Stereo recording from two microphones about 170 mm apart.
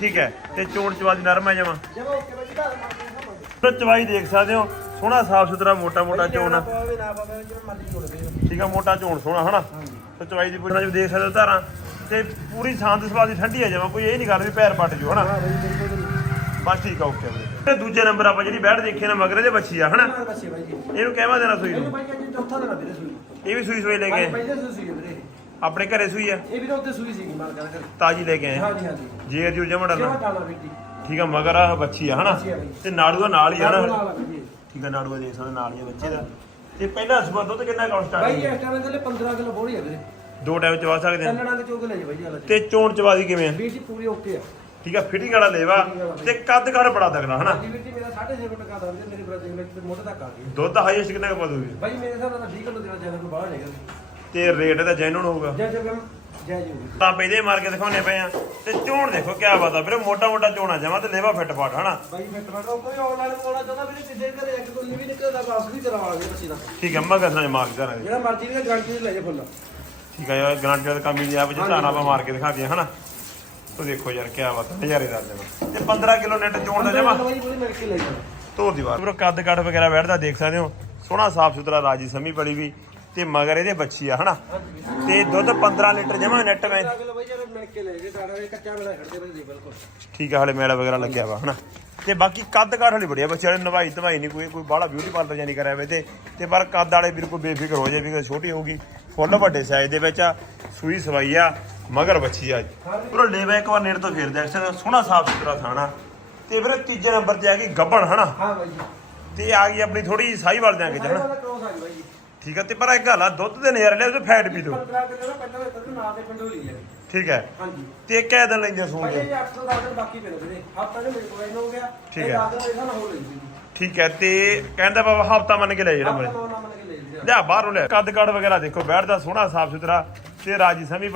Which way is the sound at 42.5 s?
Centre (ahead or behind).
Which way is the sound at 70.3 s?
10° right (ahead or behind).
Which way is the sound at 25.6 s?
10° right (ahead or behind).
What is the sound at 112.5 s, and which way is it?
A man's voice, 15° right (ahead or behind).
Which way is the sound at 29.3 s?
10° right (ahead or behind).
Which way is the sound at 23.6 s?
15° right (ahead or behind).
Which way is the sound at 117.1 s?
15° right (ahead or behind).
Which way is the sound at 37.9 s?
5° right (ahead or behind).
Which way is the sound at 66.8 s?
5° right (ahead or behind).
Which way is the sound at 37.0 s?
35° right (ahead or behind).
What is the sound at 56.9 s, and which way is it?
A man's voice, 5° right (ahead or behind).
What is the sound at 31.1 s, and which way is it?
A man's voice, 10° right (ahead or behind).